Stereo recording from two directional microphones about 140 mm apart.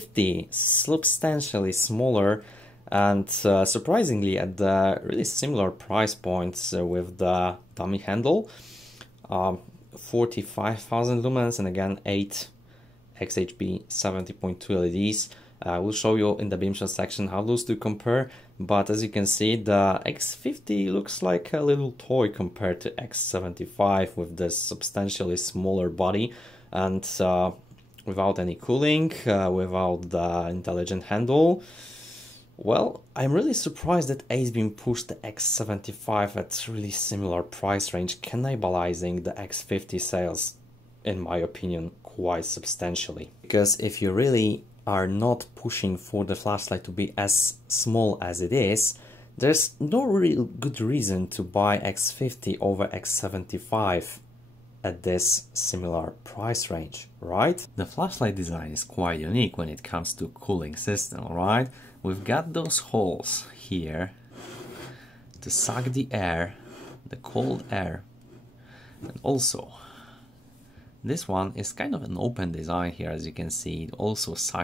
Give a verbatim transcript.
fifty, substantially smaller, and uh, surprisingly at the really similar price points uh, with the dummy handle. Um, forty-five thousand lumens, and again eight X H B seventy point two L E Ds. I uh, will show you in the beam shot section how those two compare, but as you can see, the X fifty looks like a little toy compared to X seventy-five with this substantially smaller body, and uh, without any cooling, uh, without the intelligent handle. Well, I'm really surprised that AceBeam pushed the X seventy-five at really similar price range, cannibalizing the X fifty sales, in my opinion, quite substantially. Because if you really are not pushing for the flashlight to be as small as it is, there's no real good reason to buy X fifty over X seventy-five at this similar price range, right? The flashlight design is quite unique when it comes to cooling system, right? We've got those holes here to suck the air, the cold air, and also this one is kind of an open design here, as you can see. It also sucks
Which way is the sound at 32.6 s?
5° left (ahead or behind).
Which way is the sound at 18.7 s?
5° left (ahead or behind).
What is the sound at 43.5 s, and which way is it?
Speech, 25° left (ahead or behind).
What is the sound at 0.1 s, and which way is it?
Speech, 10° left (ahead or behind).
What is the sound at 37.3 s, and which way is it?
Speech, 5° left (ahead or behind).